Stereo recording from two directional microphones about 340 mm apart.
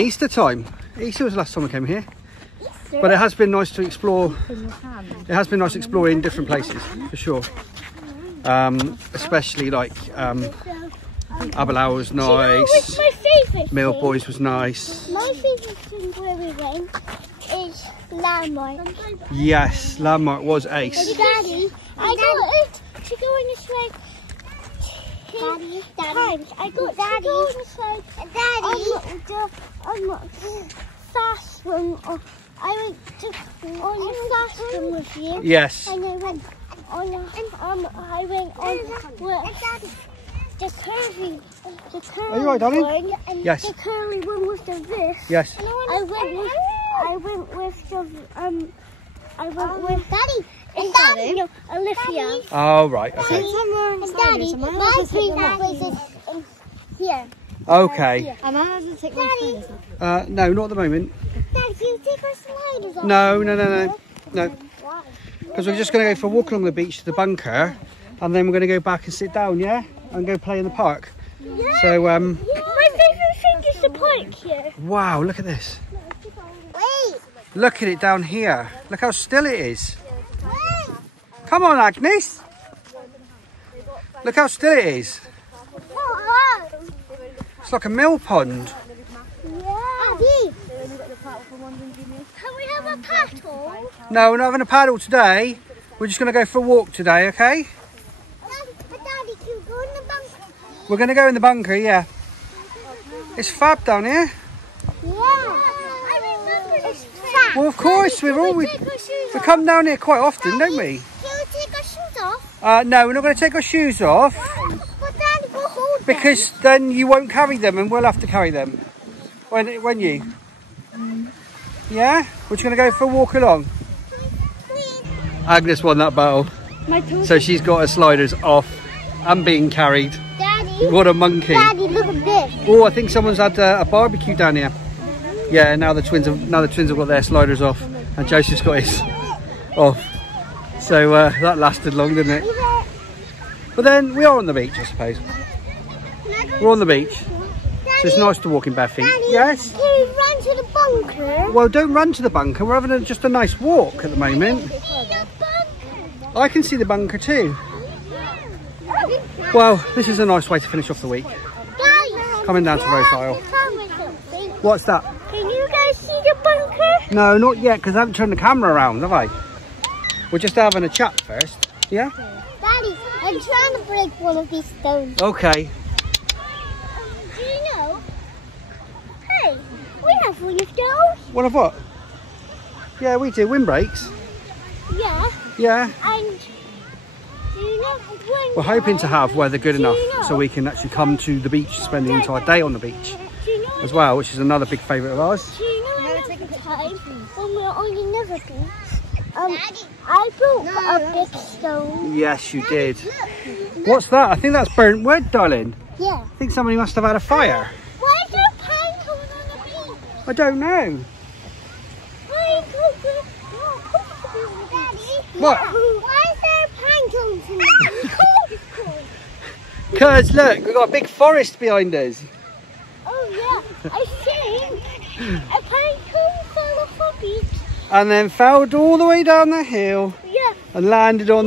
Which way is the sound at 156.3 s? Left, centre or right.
Centre.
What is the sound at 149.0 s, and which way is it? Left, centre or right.
Speech, left.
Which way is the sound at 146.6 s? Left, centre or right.
Centre.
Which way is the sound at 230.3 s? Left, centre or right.
Centre.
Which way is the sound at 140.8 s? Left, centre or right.
Centre.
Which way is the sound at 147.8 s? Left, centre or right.
Left.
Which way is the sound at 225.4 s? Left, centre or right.
Centre.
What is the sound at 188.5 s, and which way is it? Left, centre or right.
Speech, centre.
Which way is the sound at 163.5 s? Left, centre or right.
Centre.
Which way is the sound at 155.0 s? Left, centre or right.
Right.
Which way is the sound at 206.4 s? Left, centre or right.
Centre.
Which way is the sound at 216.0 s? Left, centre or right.
Right.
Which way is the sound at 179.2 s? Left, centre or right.
Left.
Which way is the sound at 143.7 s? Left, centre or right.
Centre.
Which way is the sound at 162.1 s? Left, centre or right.
Right.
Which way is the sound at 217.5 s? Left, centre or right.
Left.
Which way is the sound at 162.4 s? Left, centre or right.
Centre.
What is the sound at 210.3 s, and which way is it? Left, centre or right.
Speech, centre.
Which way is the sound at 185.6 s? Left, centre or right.
Centre.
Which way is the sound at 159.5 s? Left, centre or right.
Centre.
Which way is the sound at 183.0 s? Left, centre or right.
Centre.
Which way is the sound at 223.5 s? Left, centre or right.
Centre.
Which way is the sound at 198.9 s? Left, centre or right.
Centre.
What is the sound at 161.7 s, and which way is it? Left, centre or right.
Honk, centre.